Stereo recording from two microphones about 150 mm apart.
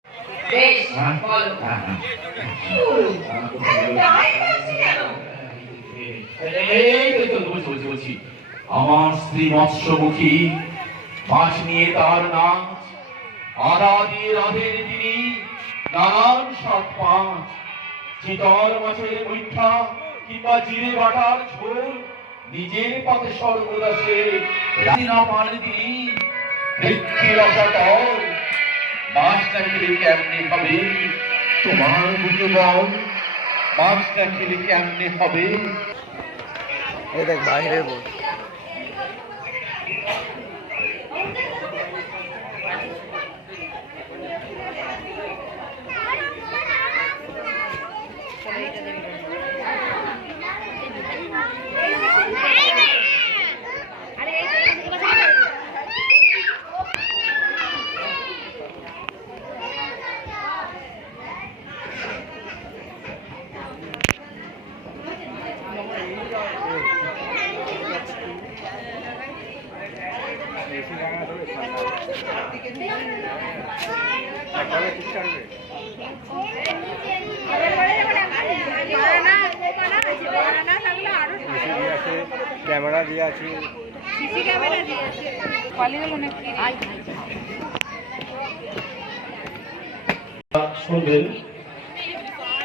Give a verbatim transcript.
বেশ বলো আমার স্ত্রী মৎস্যমুখী মাছ নিয়ে তার নাচ আরাধি রাধের তিনি নানান সাত পাঁচ চিতল মাছের মুঠা কিংবা জিরে বাটার ঝোল নিজের পাতে সর্বদা সে না পারে তিনি বৃত্তিরসাতল মাছটা খেলে কেমনে হবে তোমার বুকে বল মাছটা খেলে কেমনে হবে এই দেখ বাইরে বল ক্যামেরা দিয়ে আছে সিসি ক্যামেরা দিয়ে আছে পালিয়ে গেল নাকি শুনবেন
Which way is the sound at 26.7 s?
5° left (ahead or behind).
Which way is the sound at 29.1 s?
Centre (ahead or behind).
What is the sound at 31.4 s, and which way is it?
Speech, 20° right (ahead or behind).